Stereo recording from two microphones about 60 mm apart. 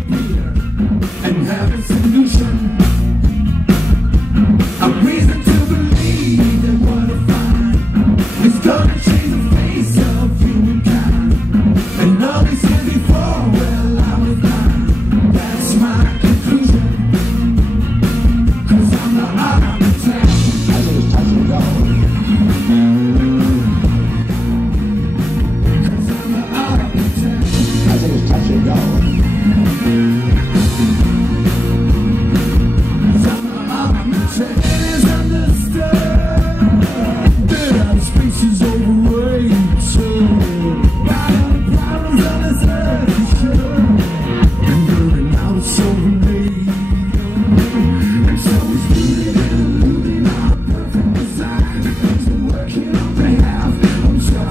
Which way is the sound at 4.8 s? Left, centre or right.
Right.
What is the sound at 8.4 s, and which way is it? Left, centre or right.
Music, right.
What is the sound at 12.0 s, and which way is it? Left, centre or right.
Music, right.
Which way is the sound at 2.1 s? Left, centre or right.
Right.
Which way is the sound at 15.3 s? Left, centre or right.
Right.